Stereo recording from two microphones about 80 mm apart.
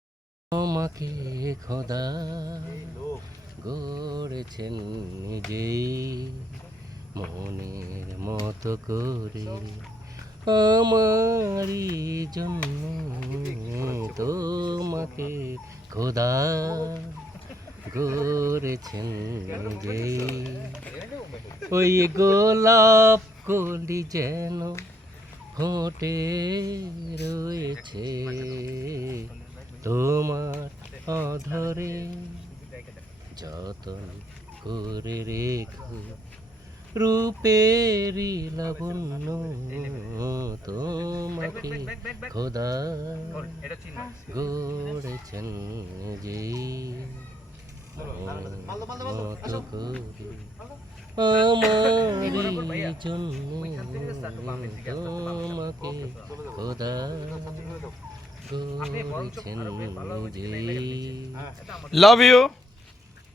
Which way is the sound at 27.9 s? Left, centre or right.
Right.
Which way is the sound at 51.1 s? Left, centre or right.
Right.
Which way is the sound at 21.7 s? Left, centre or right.
Right.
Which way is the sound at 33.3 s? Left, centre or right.
Right.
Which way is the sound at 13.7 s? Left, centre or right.
Right.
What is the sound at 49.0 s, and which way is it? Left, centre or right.
Speech, right.